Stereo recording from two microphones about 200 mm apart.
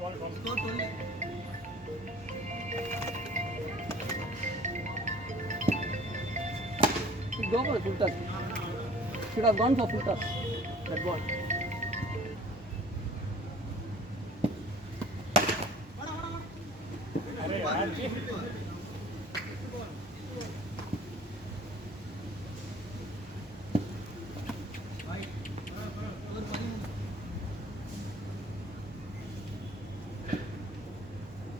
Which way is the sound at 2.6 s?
35° right (ahead or behind).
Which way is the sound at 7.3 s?
35° right (ahead or behind).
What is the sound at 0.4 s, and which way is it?
Music, 35° right (ahead or behind).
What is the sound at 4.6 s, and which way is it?
Music, 35° right (ahead or behind).